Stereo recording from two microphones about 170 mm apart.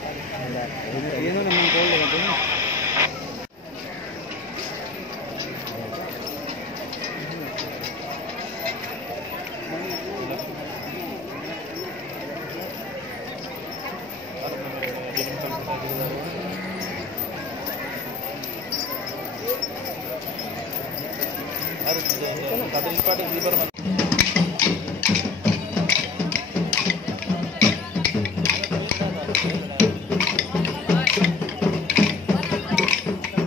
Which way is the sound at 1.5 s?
15° right (ahead or behind).